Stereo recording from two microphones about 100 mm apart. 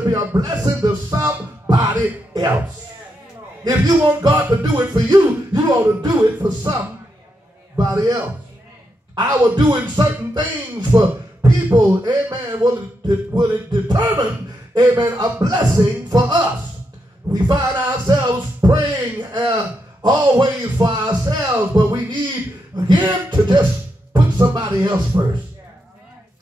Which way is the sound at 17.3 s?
45° right (ahead or behind).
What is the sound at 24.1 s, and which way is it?
Speech, 45° right (ahead or behind).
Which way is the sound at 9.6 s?
50° right (ahead or behind).